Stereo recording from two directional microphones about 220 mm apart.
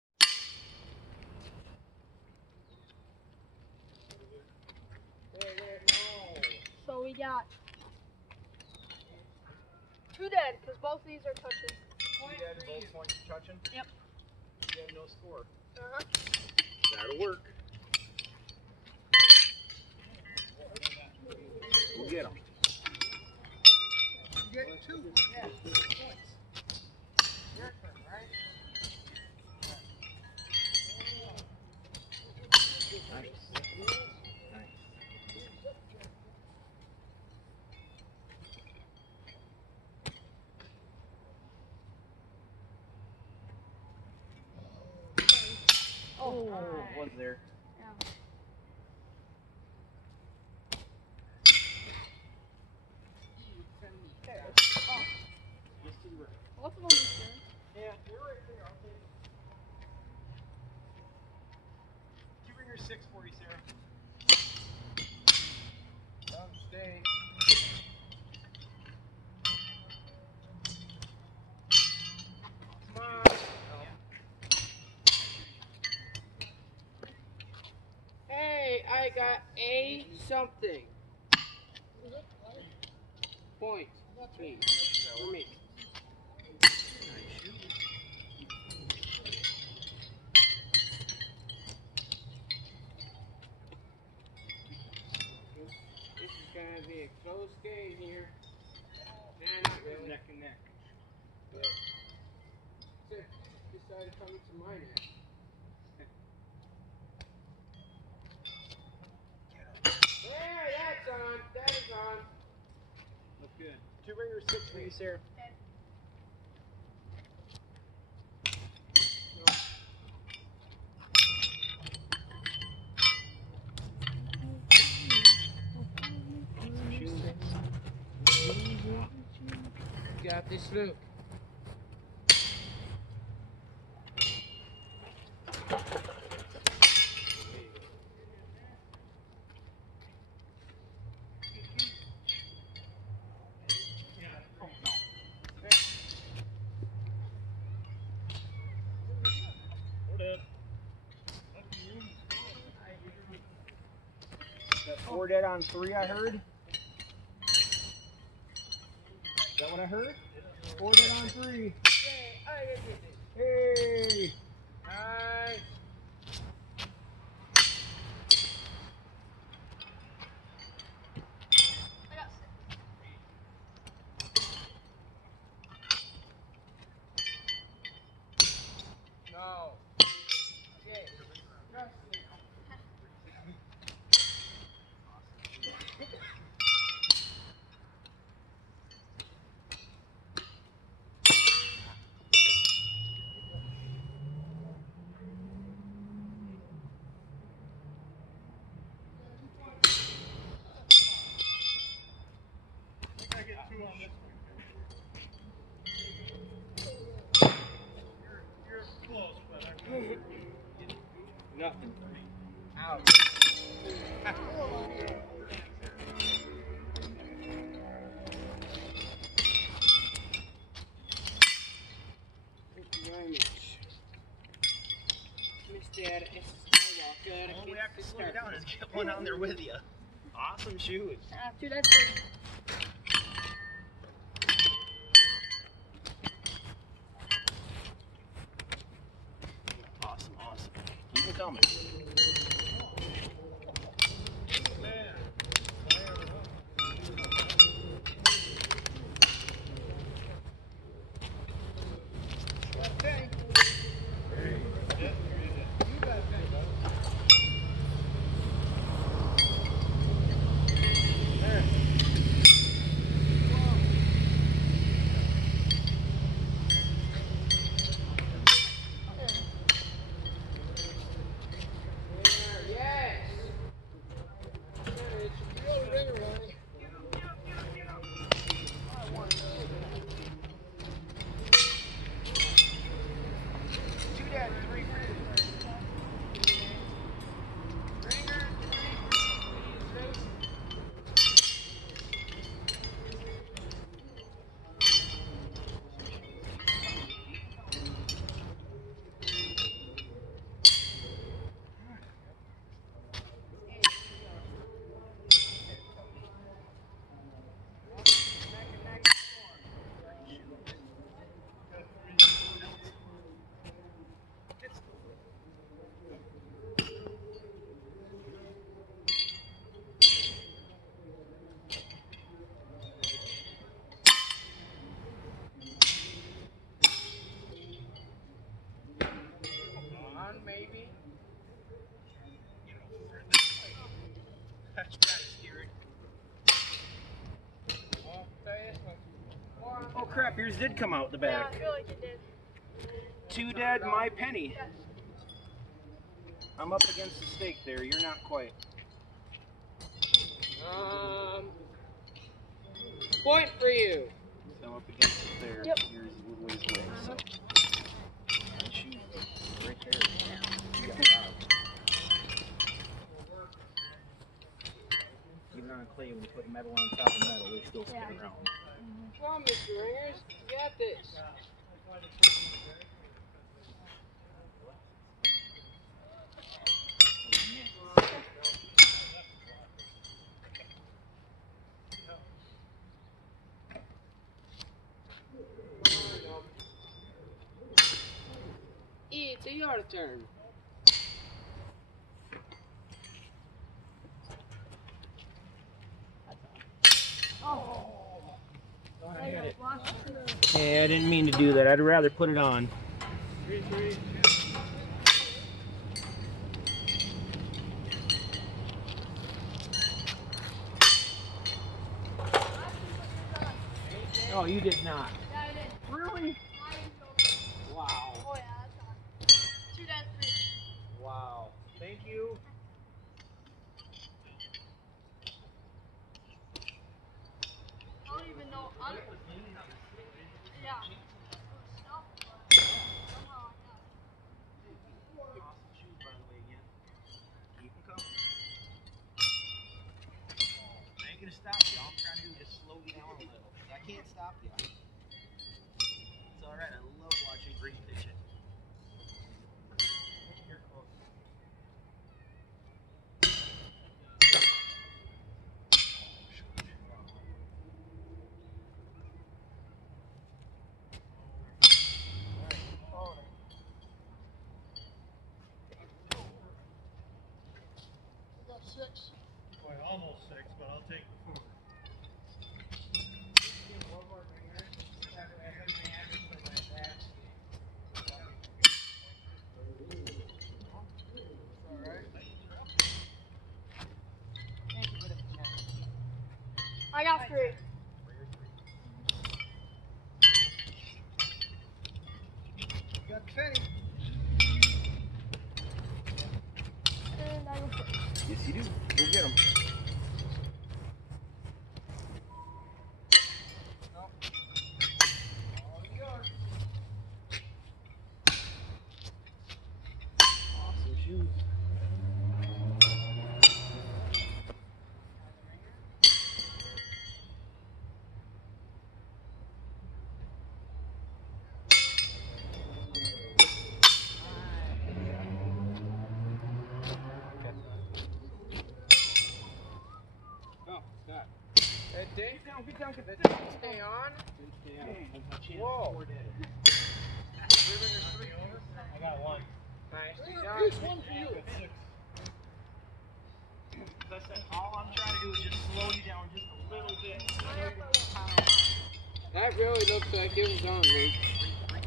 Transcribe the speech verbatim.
So we got two dead because both of these are touching. Two dead, both points are touching? Yep. Two dead, no score. Uh huh. That'll work. We'll get them. You get two. Yeah, two points. Your turn, right? Nice. Oh, right. Was there? Yeah. There. Oh. What's the one this year? Yeah, you're right there. I'll take it. Can you bring your six for you, Sarah? Down stay. Come on. Hey, I got a something. Point. Please. For me. This is gonna be a close game here. Nah, not really. Neck and neck. But Six decided to come into my neck. There, that's on. That is on. Look good. Two ringer six for you, Sarah. Ten. No. You got this, Luke. Four dead on three, I heard. Is that what I heard? Four dead on three. Hey! Nice. No. Okay. Two on this one. You're, you're close, but I mean, nothing. Out. Mister Skywalker. All we have to slow down is get one on there with you. Awesome shoes. After that. Coming. Okay. Maybe. That's stratospheric. Oh crap, yours did come out the back. Yeah, I feel like it did. Two dead, my penny. Yeah. I'm up against the stake there, you're not quite. Um, point for you. So I'm up against it there. Yep. Yours is a little ways away, so. Right there. You got it out. Even on clay, when you put metal on top of metal, they still spin yeah. around. Mm-hmm. Come on, Mister Ringers, you got this. It's your turn. Oh. I hit it. Hey, I didn't mean to do that. I'd rather put it on. Three, three. Oh, you did not. Yeah, I did. Really? Wow. Oh, yeah, that's on. Two dead, three. Wow. Thank you. I don't even know. I don't, yeah. Stop you. All I'm trying to do is just slow you down a little. I can't stop you. It's alright. I love watching Green pitch it. You're close. I got six. Boy, almost six, but I'll take four. I got three. You got penny. And I will first. Yes, you do. Go get them. Get down, get down, get down. Stay on. Stay on. Whoa. I got one. Nice. One for you. That's it. All I'm trying to do is just slow you down just a little bit. That really looks like it was on me.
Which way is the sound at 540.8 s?
45° left (ahead or behind).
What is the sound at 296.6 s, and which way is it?
Clink, 10° left (ahead or behind).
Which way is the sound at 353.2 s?
35° left (ahead or behind).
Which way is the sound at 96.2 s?
50° left (ahead or behind).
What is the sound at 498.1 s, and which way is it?
Clink, 10° left (ahead or behind).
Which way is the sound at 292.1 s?
30° left (ahead or behind).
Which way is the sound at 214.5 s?
20° left (ahead or behind).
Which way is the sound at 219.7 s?
20° left (ahead or behind).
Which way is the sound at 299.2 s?
Centre (ahead or behind).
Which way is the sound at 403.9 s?
15° left (ahead or behind).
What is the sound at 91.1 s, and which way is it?
Clink, 20° left (ahead or behind).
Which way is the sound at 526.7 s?
15° left (ahead or behind).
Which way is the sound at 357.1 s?
Centre (ahead or behind).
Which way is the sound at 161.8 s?
Centre (ahead or behind).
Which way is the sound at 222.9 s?
40° left (ahead or behind).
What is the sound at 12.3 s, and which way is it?
Speech, 10° left (ahead or behind).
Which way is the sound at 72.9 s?
15° left (ahead or behind).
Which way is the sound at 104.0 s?
20° left (ahead or behind).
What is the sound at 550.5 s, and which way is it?
Speech, 30° left (ahead or behind).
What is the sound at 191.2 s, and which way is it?
Clink, 35° left (ahead or behind).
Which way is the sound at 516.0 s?
30° left (ahead or behind).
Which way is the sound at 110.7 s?
25° left (ahead or behind).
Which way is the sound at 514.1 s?
25° left (ahead or behind).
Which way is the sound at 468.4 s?
20° left (ahead or behind).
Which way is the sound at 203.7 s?
45° left (ahead or behind).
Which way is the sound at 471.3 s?
50° left (ahead or behind).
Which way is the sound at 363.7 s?
20° right (ahead or behind).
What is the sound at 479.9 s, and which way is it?
Clink, 10° left (ahead or behind).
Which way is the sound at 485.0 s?
10° left (ahead or behind).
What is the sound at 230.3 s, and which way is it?
Speech, centre (ahead or behind).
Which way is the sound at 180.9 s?
20° left (ahead or behind).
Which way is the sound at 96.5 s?
35° left (ahead or behind).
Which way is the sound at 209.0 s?
55° left (ahead or behind).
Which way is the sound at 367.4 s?
10° left (ahead or behind).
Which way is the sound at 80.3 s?
35° left (ahead or behind).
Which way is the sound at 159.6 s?
40° left (ahead or behind).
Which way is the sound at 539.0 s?
35° left (ahead or behind).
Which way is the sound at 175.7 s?
Centre (ahead or behind).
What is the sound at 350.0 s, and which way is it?
Clink, 20° left (ahead or behind).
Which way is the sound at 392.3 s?
50° left (ahead or behind).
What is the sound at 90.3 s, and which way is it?
Clink, 35° left (ahead or behind).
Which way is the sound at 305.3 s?
20° left (ahead or behind).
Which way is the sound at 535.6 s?
15° left (ahead or behind).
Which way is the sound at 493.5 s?
5° left (ahead or behind).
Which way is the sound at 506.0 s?
15° left (ahead or behind).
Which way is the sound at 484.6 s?
Centre (ahead or behind).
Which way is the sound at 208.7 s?
50° left (ahead or behind).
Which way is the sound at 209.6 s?
25° left (ahead or behind).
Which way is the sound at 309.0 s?
5° left (ahead or behind).